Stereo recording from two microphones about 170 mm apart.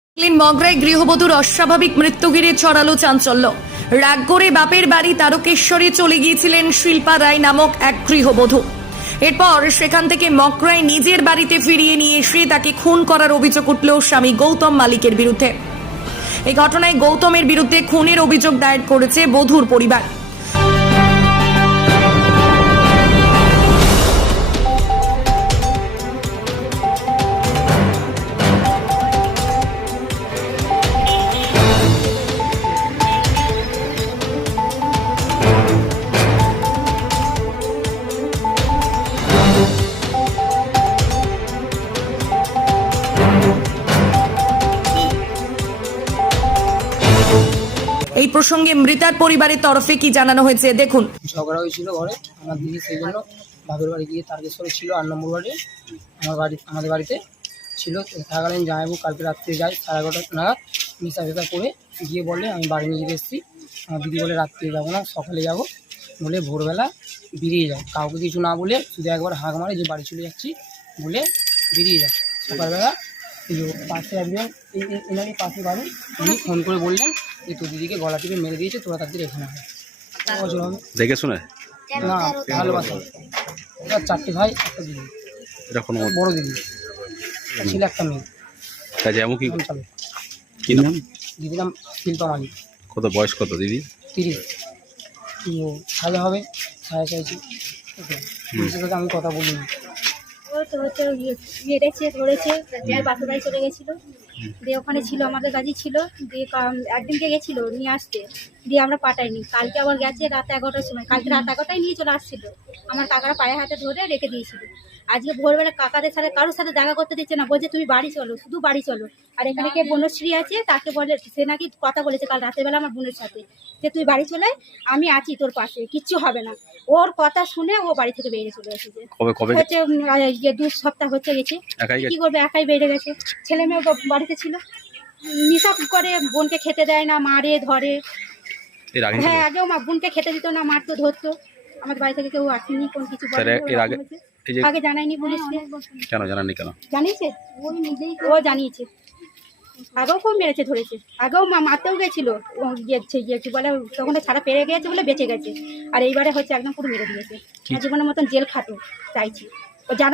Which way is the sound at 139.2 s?
40° left (ahead or behind).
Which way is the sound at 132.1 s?
40° left (ahead or behind).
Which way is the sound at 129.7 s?
40° left (ahead or behind).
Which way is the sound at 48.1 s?
15° right (ahead or behind).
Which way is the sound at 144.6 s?
40° left (ahead or behind).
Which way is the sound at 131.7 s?
20° left (ahead or behind).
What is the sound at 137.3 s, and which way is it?
Speech, 40° left (ahead or behind).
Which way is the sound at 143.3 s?
20° left (ahead or behind).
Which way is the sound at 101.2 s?
35° left (ahead or behind).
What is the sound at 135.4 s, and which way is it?
A woman's voice, 40° left (ahead or behind).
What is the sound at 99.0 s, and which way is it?
A woman's voice, 35° left (ahead or behind).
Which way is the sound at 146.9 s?
40° left (ahead or behind).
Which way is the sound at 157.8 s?
35° left (ahead or behind).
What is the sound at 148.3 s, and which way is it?
A woman's voice, 35° left (ahead or behind).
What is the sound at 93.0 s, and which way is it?
Speech, 5° left (ahead or behind).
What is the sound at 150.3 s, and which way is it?
A woman's voice, 40° left (ahead or behind).